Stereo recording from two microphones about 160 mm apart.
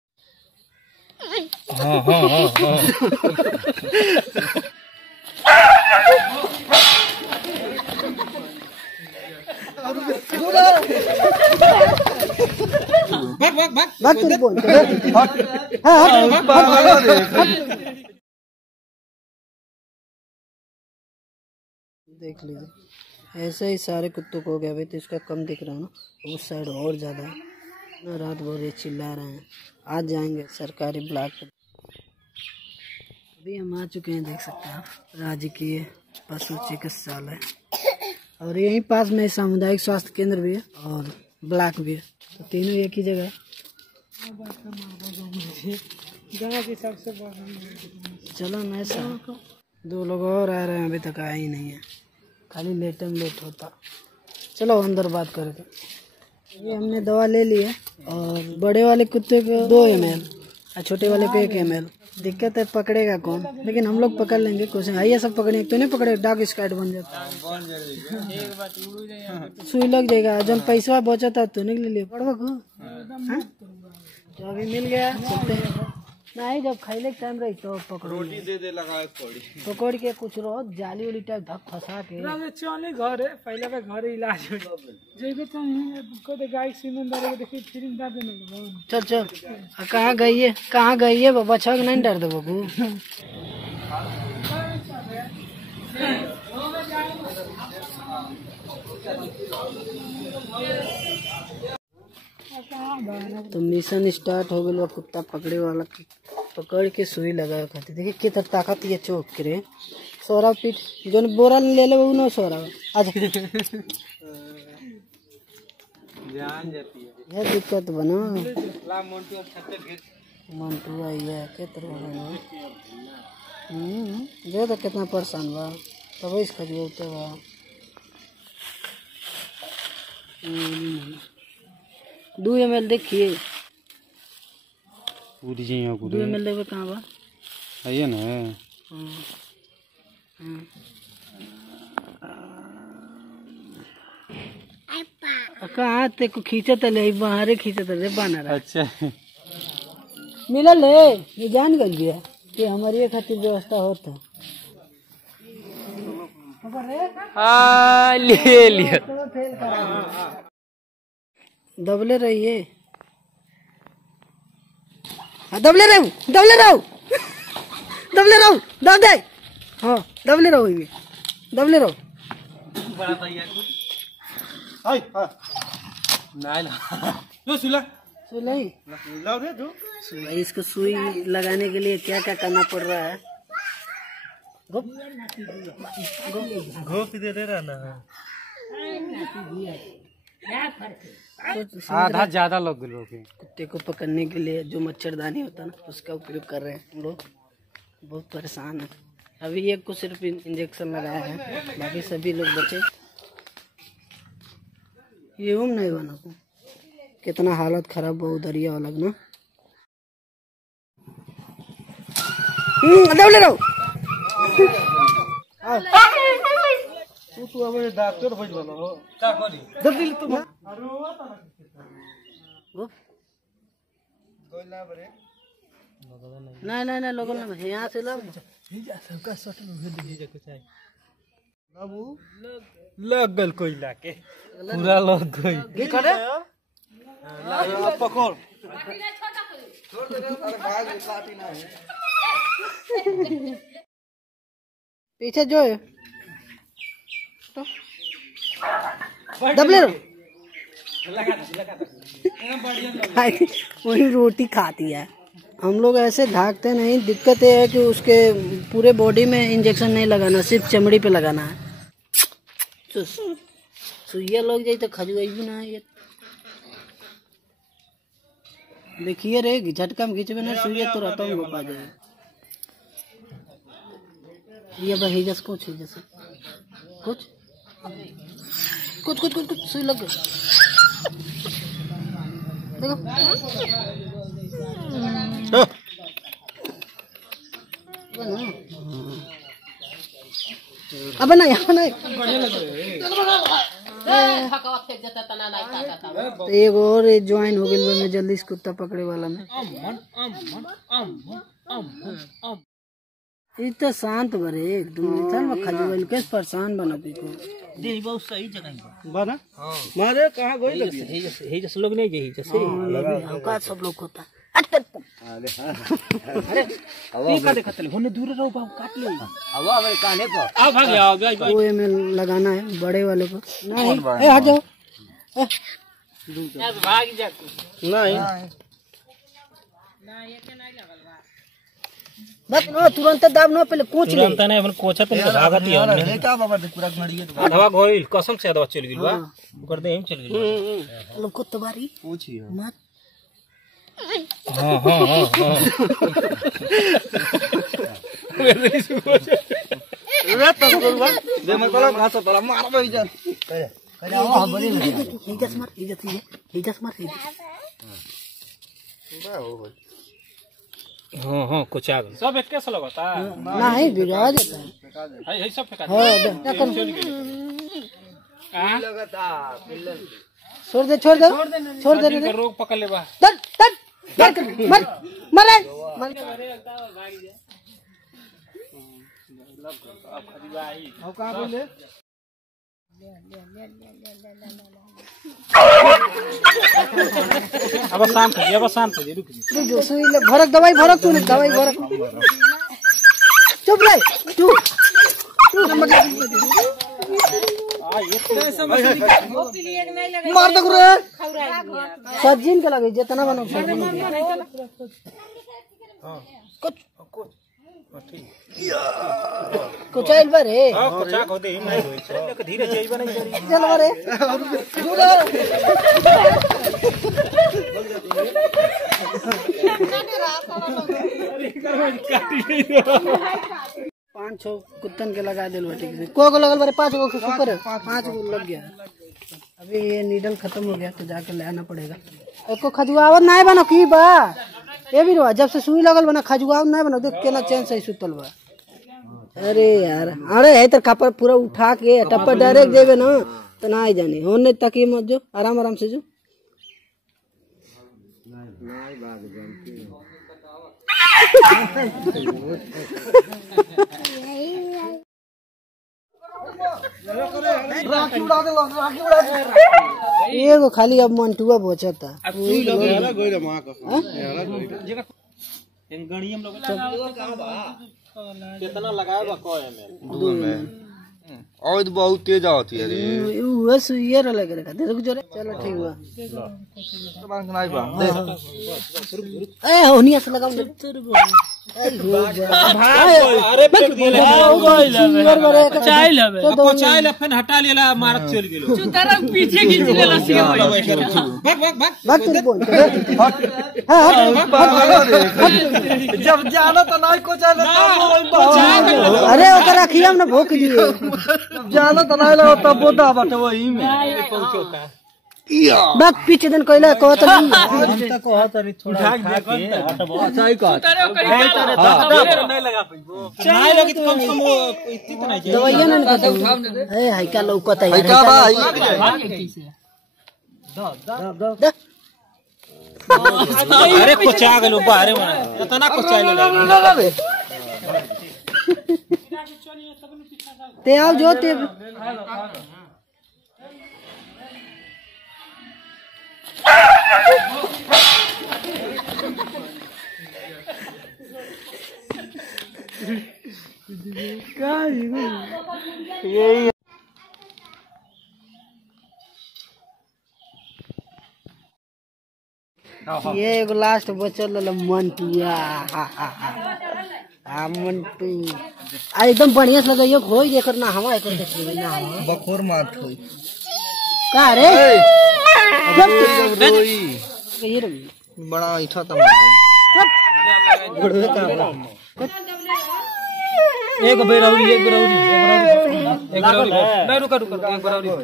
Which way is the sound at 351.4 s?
45° right (ahead or behind).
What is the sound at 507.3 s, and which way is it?
Speech, 5° right (ahead or behind).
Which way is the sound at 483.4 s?
45° left (ahead or behind).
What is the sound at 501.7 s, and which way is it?
Speech, 15° right (ahead or behind).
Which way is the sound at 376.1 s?
40° left (ahead or behind).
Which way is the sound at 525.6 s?
35° left (ahead or behind).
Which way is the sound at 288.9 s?
40° right (ahead or behind).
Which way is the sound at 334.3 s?
35° right (ahead or behind).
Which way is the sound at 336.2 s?
25° right (ahead or behind).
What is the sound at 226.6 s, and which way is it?
Speech, 5° left (ahead or behind).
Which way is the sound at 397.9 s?
60° left (ahead or behind).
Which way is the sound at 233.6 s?
20° right (ahead or behind).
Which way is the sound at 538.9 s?
45° left (ahead or behind).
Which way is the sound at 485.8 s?
10° left (ahead or behind).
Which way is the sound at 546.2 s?
30° left (ahead or behind).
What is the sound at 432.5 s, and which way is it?
Speech, 25° left (ahead or behind).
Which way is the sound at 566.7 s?
90° left.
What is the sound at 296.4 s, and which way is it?
A child's voice, 15° left (ahead or behind).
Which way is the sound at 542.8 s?
Centre (ahead or behind).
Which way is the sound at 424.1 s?
10° left (ahead or behind).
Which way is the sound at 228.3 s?
35° right (ahead or behind).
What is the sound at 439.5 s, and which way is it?
Speech, 30° left (ahead or behind).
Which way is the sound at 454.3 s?
75° left (ahead or behind).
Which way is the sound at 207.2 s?
20° left (ahead or behind).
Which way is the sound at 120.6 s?
10° left (ahead or behind).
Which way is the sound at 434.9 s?
Centre (ahead or behind).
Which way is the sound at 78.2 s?
25° left (ahead or behind).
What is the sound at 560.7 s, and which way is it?
Speech, 20° left (ahead or behind).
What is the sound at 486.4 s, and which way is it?
Speech, 25° left (ahead or behind).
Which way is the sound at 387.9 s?
10° left (ahead or behind).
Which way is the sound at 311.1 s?
35° right (ahead or behind).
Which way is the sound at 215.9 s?
5° left (ahead or behind).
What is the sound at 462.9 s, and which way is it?
Speech, 75° left (ahead or behind).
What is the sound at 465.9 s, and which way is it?
Speech, 15° right (ahead or behind).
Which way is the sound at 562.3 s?
55° left (ahead or behind).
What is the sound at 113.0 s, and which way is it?
Speech, 45° left (ahead or behind).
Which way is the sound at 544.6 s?
20° right (ahead or behind).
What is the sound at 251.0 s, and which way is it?
Speech, 50° right (ahead or behind).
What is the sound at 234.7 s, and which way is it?
A man's voice, 25° right (ahead or behind).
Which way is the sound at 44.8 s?
30° left (ahead or behind).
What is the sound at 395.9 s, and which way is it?
Dog, 40° left (ahead or behind).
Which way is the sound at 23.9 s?
10° left (ahead or behind).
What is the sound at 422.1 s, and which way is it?
Speech, 45° right (ahead or behind).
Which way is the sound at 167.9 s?
15° left (ahead or behind).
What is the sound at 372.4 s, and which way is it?
Speech, 90° left.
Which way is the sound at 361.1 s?
40° right (ahead or behind).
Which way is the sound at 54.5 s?
15° left (ahead or behind).